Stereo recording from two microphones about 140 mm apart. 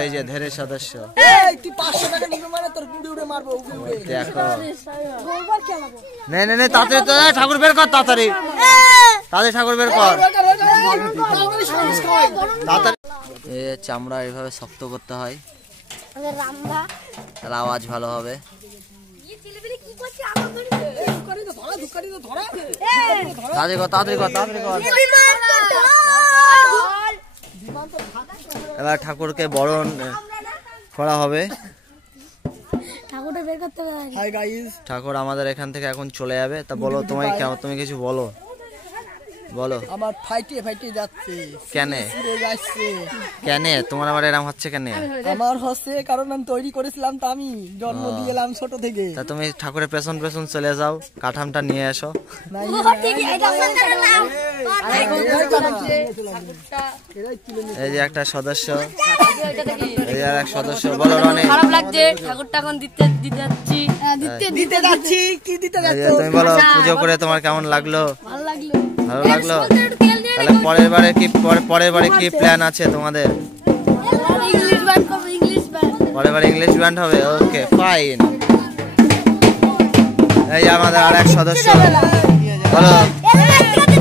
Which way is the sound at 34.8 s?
Centre (ahead or behind).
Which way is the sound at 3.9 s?
Centre (ahead or behind).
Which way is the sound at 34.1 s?
80° right.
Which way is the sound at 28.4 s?
20° right (ahead or behind).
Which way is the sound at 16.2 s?
30° right (ahead or behind).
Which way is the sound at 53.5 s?
90° right.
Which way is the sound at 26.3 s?
5° right (ahead or behind).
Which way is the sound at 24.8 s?
90° right.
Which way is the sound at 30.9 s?
10° right (ahead or behind).